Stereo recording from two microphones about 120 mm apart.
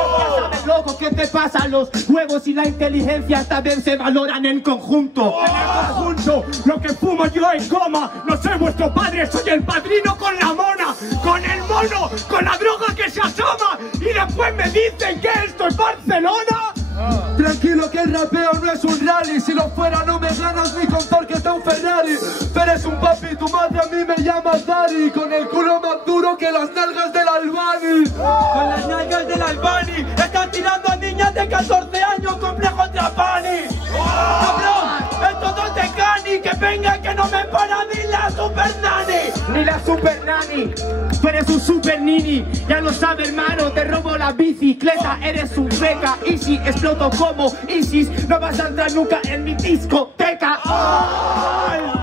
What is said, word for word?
Ya sabes, loco, ¿qué te pasa? Los huevos y la inteligencia también se valoran en conjunto. En el conjunto, lo que fumo yo en coma. No soy vuestro padre, soy el padrino con la mona, con el mono, con la droga que se asoma. Y después me dicen que esto es Barcelona. Ah. Tranquilo que el rapeo no es un rally. Si lo fuera no me ganas ni con porque está un Ferrari. Pero eres un papi, tu madre a mí me llama Dari. Con el culo más duro que las nalgas del Albani. ah. Con las nalgas del Albani. Están tirando a niñas de catorce años complejo Trapani. ah. Cabrón, estos dos de Cani. Que venga que no me para ni la Super Nani. Ni la Super Nani. Tú eres un super nini, ya lo sabes hermano, te robo la bicicleta, eres un feca, easy, exploto como Isis, no vas a entrar nunca en mi discoteca. ¡Ay!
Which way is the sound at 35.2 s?
5° right (ahead or behind).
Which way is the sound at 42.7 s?
15° right (ahead or behind).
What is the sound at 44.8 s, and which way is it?
Music, 20° right (ahead or behind).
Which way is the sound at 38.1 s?
25° right (ahead or behind).